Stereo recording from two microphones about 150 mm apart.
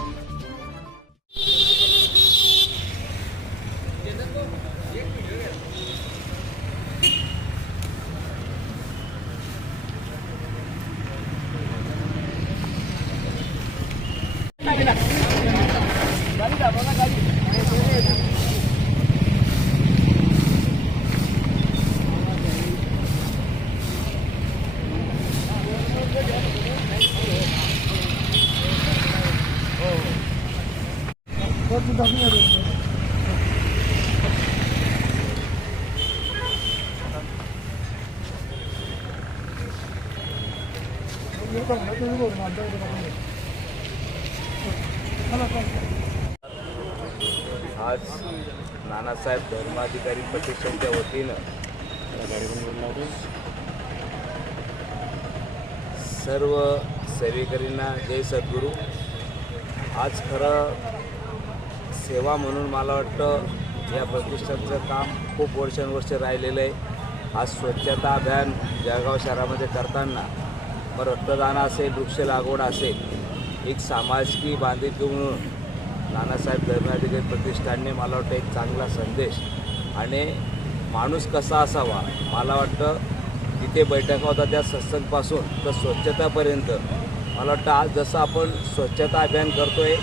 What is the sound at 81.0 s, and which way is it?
Speech, 30° left (ahead or behind).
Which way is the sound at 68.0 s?
30° left (ahead or behind).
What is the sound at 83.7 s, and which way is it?
Speech, 30° left (ahead or behind).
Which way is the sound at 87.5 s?
30° left (ahead or behind).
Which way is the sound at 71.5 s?
30° left (ahead or behind).